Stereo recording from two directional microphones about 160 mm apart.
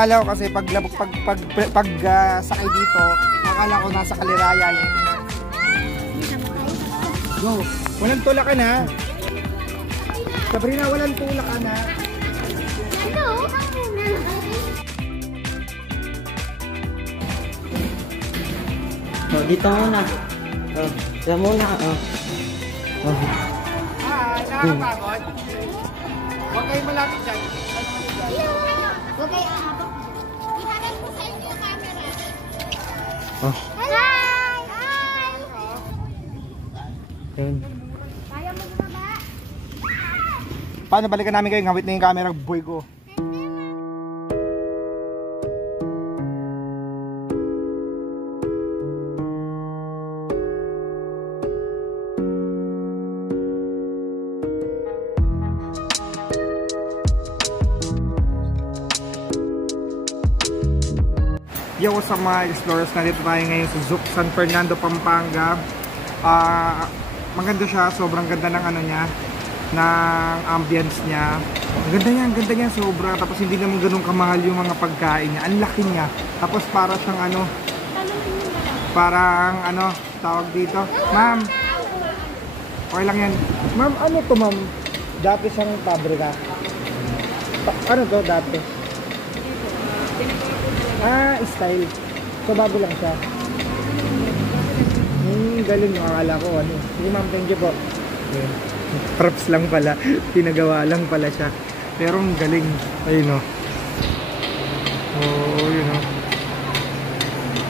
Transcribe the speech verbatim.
Akala ko kasi pag pag pag, pag uh, sakay dito, akala ko nasa Kalirayan. Go. Walang tulakan ha. Sabrina, walang tulakan ha. Ano? Oh, dito muna. Oh, dito muna. Oh. Oh. Ah, nakakapagod. Huwag kayo malapit dyan. Huwag kayo aabot. Iharap ko sa inyo yung camera. Oh. Hi! Hi! Yan. Kaya mo na ba? Paano balikan namin kayo? Ngawit na yung camera, boy ko. Yo, sa mga explorers, nandito tayo ngayon sa Zouk San Fernando, Pampanga. Uh, maganda siya, sobrang ganda ng ano niya, ng ambience niya. Ang ganda niya, ang ganda niya, sobra. Tapos hindi naman ganun kamahal yung mga pagkain niya. Ang laki niya. Tapos para siyang ano, parang ano, tawag dito. Ma'am, okay lang yan. Ma'am, ano to ma'am? Dati siyang pabrika. Ano to dati? Ah, style. So, bago lang siya. Hmm, galing. Nakakala ko, ano. Sige, ma'am, thank you po. Okay. Props lang pala. Pinagawa lang pala siya. Pero, ang galing. Ayun, o. Oh, yun, o.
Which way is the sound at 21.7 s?
Centre (ahead or behind).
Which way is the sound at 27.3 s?
Centre (ahead or behind).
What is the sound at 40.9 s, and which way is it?
A man's voice, 15° left (ahead or behind).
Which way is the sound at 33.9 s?
5° left (ahead or behind).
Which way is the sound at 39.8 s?
35° right (ahead or behind).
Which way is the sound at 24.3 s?
5° right (ahead or behind).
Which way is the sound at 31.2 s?
35° left (ahead or behind).